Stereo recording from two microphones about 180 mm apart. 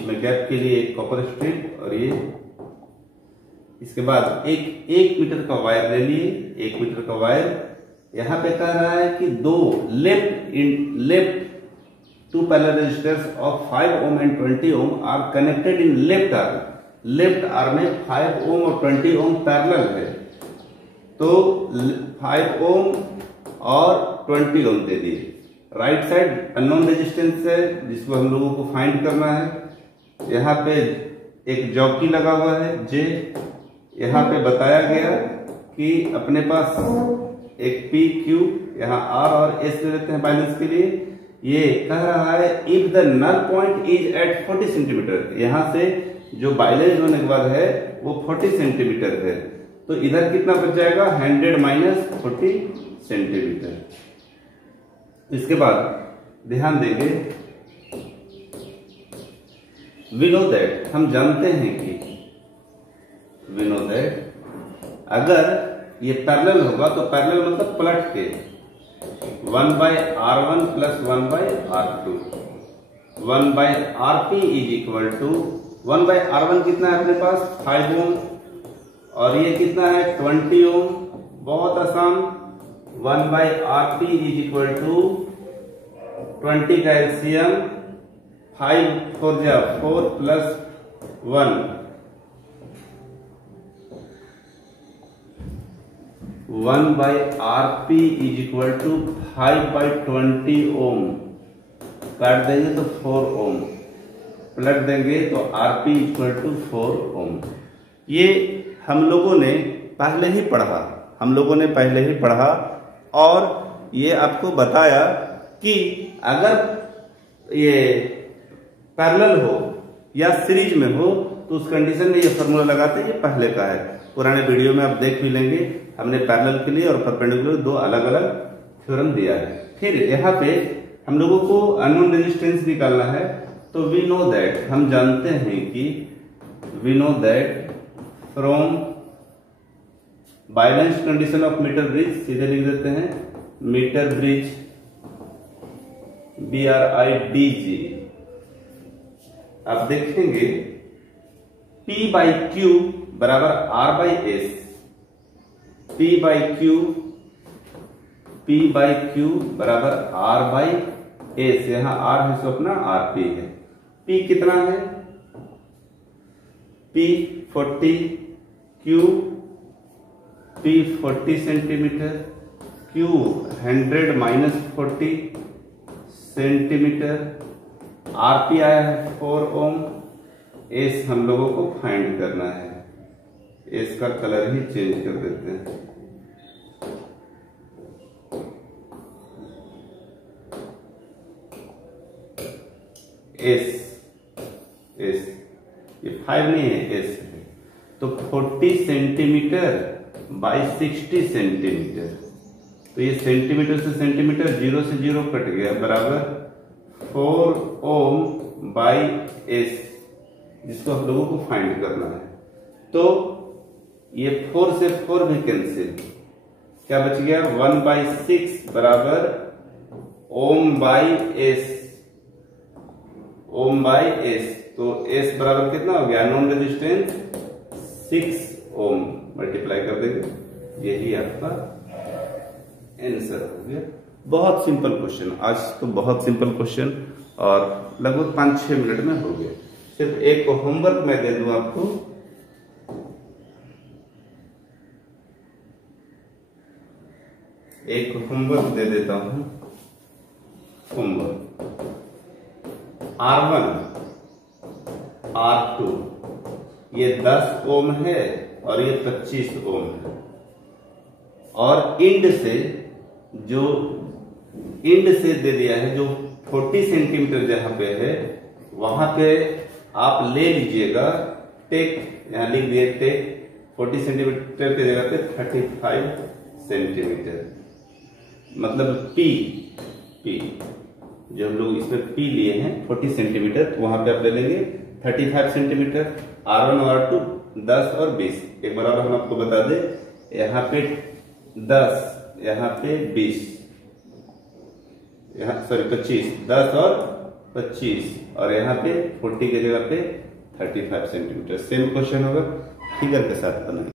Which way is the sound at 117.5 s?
15° right (ahead or behind).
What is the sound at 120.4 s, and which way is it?
A man's voice, 15° right (ahead or behind).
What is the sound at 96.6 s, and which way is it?
A man's voice, centre (ahead or behind).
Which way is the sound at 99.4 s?
5° left (ahead or behind).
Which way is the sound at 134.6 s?
Centre (ahead or behind).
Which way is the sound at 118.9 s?
10° right (ahead or behind).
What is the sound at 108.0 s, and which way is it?
A man's voice, 5° right (ahead or behind).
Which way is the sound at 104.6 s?
5° left (ahead or behind).